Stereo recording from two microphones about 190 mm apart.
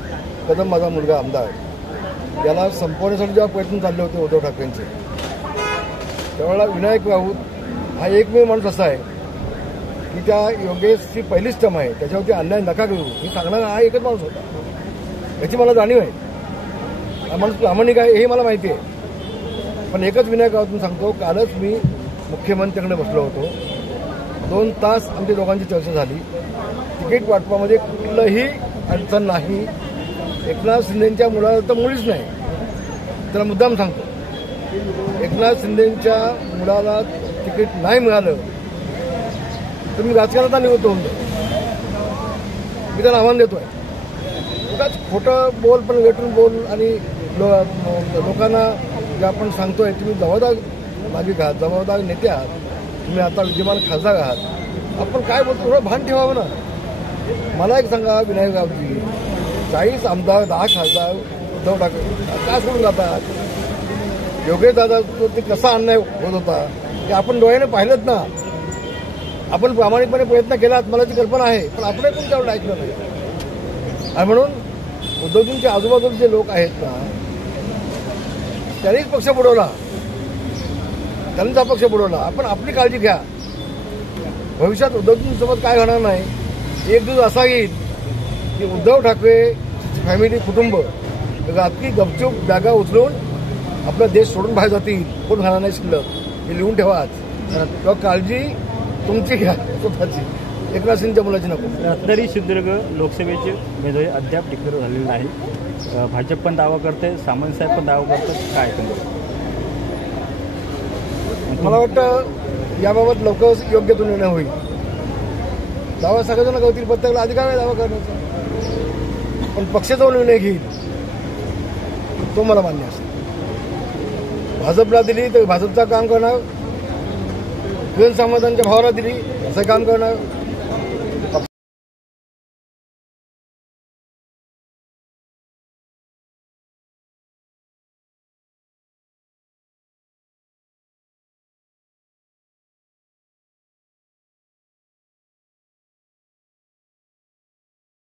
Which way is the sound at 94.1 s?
5° right (ahead or behind).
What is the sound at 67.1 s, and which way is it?
Speech, 10° right (ahead or behind).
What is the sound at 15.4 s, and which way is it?
Speech, 10° right (ahead or behind).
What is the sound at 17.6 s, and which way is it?
Speech, 10° right (ahead or behind).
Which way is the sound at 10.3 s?
5° right (ahead or behind).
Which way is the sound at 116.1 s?
5° right (ahead or behind).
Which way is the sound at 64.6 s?
10° right (ahead or behind).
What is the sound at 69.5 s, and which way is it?
Speech, 10° right (ahead or behind).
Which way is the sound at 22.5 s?
10° right (ahead or behind).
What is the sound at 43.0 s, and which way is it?
Speech, 10° right (ahead or behind).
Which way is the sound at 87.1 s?
10° right (ahead or behind).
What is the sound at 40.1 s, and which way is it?
Speech, 10° right (ahead or behind).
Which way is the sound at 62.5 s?
10° right (ahead or behind).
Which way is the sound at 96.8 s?
5° right (ahead or behind).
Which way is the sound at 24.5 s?
10° right (ahead or behind).